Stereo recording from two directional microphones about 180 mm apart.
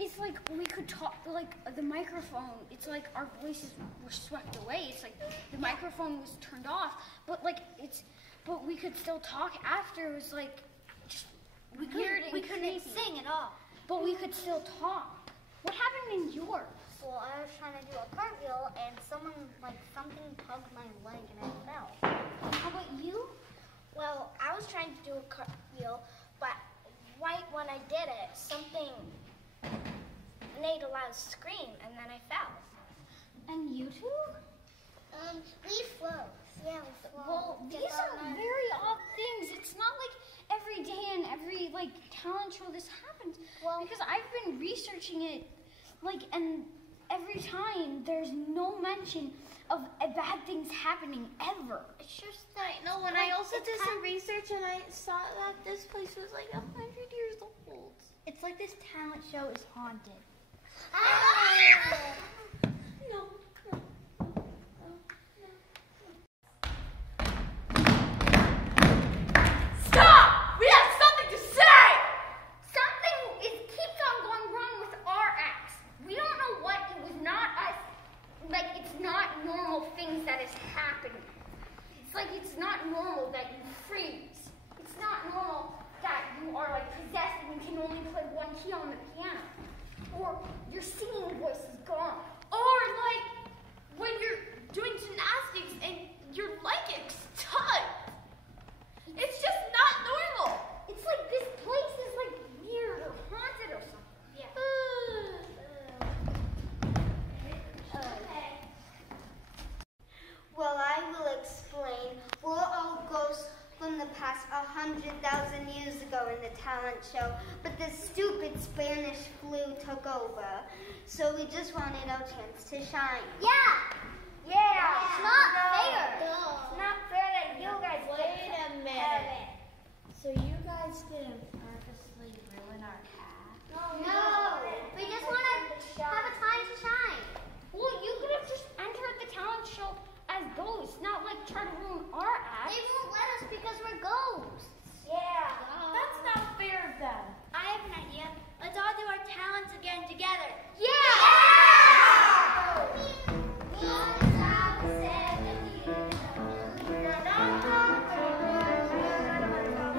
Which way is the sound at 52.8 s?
35° right (ahead or behind).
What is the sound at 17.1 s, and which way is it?
A woman's voice, 15° right (ahead or behind).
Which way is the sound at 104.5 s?
5° right (ahead or behind).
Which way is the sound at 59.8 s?
25° left (ahead or behind).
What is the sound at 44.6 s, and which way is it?
A woman's voice, centre (ahead or behind).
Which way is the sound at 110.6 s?
5° left (ahead or behind).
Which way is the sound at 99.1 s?
10° right (ahead or behind).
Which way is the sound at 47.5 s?
10° left (ahead or behind).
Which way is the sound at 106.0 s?
5° right (ahead or behind).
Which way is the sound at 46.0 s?
10° left (ahead or behind).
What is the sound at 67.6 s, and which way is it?
Thump, 5° right (ahead or behind).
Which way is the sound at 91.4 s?
15° right (ahead or behind).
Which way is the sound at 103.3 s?
10° right (ahead or behind).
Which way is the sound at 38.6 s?
35° left (ahead or behind).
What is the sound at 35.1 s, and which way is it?
A child's voice, 20° right (ahead or behind).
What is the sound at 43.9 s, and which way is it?
A woman's voice, 15° left (ahead or behind).